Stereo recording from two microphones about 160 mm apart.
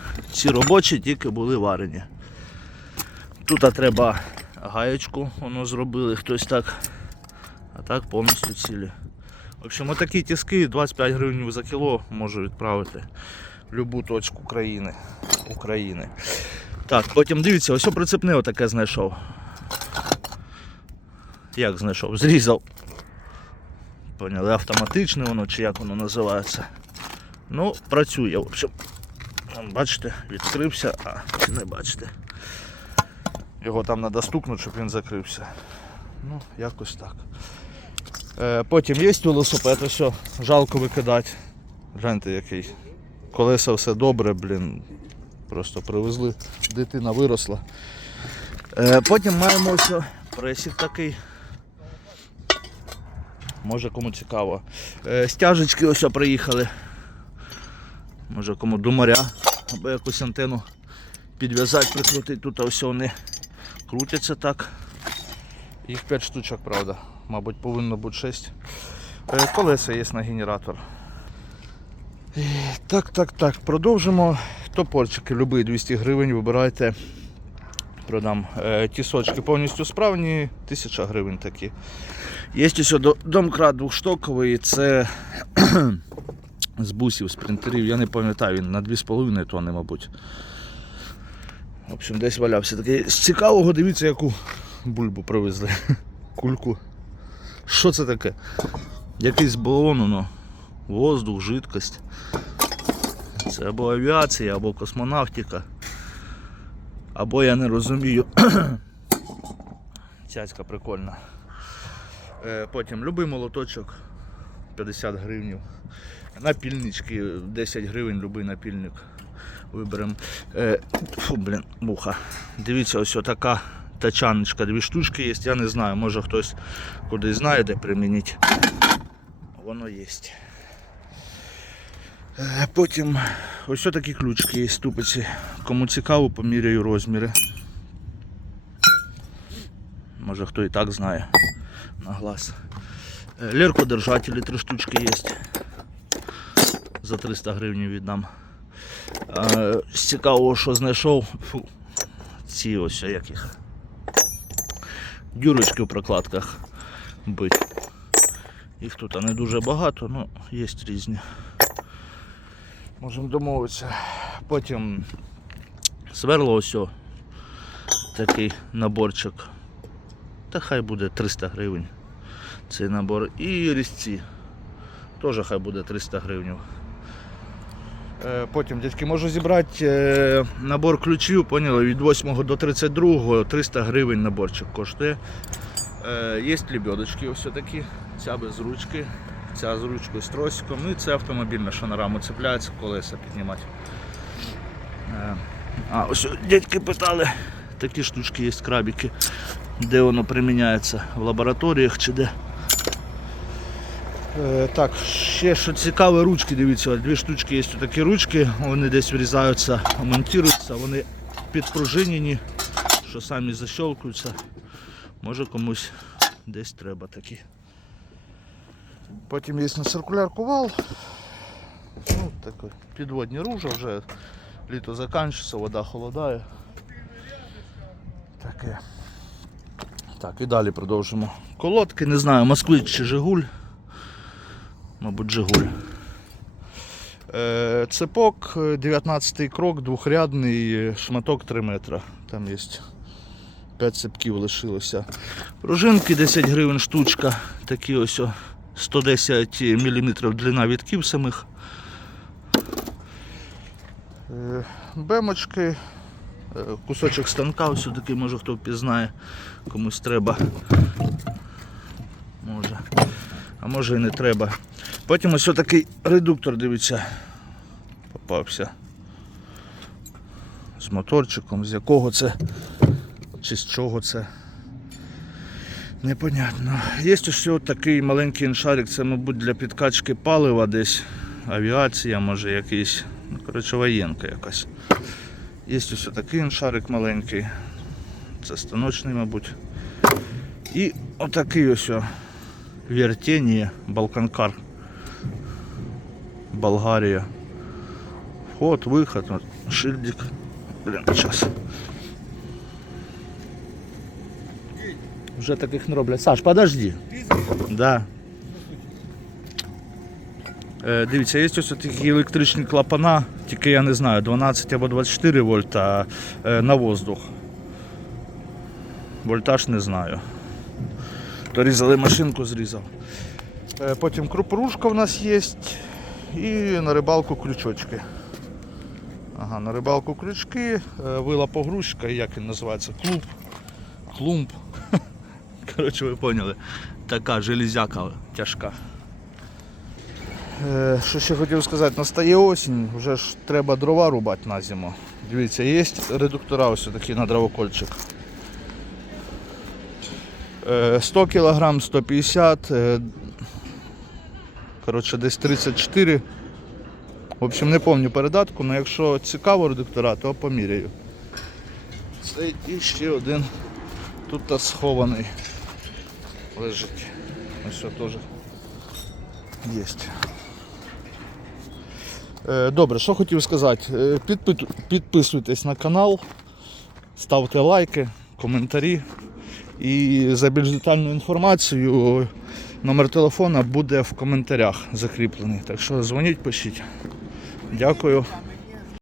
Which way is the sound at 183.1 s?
5° right (ahead or behind).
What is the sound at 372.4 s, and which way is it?
Speech, 30° right (ahead or behind).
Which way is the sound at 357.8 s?
20° right (ahead or behind).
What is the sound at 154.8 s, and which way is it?
Keys jangling, 10° left (ahead or behind).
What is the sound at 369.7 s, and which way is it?
Speech, 15° right (ahead or behind).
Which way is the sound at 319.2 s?
10° right (ahead or behind).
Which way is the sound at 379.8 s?
20° right (ahead or behind).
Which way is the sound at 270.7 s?
15° right (ahead or behind).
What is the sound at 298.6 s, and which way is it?
Speech, 15° right (ahead or behind).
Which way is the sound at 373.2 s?
30° right (ahead or behind).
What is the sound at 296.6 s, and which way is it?
A man's voice, 15° right (ahead or behind).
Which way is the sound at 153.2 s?
25° left (ahead or behind).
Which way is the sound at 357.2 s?
20° right (ahead or behind).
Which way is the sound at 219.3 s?
15° right (ahead or behind).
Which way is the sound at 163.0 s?
10° left (ahead or behind).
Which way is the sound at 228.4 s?
20° right (ahead or behind).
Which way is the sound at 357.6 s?
5° right (ahead or behind).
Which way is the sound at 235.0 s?
Centre (ahead or behind).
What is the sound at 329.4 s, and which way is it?
Speech, centre (ahead or behind).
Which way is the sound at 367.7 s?
5° right (ahead or behind).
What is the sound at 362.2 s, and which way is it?
Speech, 25° right (ahead or behind).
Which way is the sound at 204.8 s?
5° right (ahead or behind).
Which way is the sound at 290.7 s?
15° right (ahead or behind).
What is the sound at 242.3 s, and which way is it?
Speech, 25° right (ahead or behind).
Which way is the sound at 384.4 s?
5° right (ahead or behind).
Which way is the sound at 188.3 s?
5° left (ahead or behind).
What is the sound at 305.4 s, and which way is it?
Speech, 15° left (ahead or behind).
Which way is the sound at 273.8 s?
20° right (ahead or behind).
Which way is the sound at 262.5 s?
10° right (ahead or behind).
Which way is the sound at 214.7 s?
Centre (ahead or behind).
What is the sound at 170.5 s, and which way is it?
Speech, 5° right (ahead or behind).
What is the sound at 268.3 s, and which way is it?
Speech, centre (ahead or behind).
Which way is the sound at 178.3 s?
Centre (ahead or behind).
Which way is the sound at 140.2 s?
15° right (ahead or behind).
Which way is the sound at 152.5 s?
Centre (ahead or behind).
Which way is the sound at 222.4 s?
15° right (ahead or behind).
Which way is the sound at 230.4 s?
30° right (ahead or behind).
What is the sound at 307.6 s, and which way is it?
Speech, 10° right (ahead or behind).